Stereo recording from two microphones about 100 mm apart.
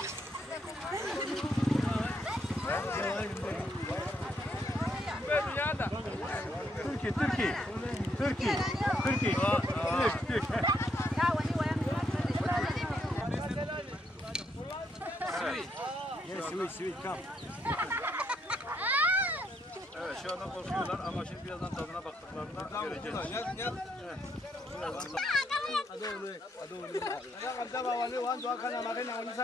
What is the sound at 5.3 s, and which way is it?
Vehicle, 20° left (ahead or behind).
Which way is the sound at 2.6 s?
25° left (ahead or behind).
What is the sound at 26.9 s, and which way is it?
Speech, 30° left (ahead or behind).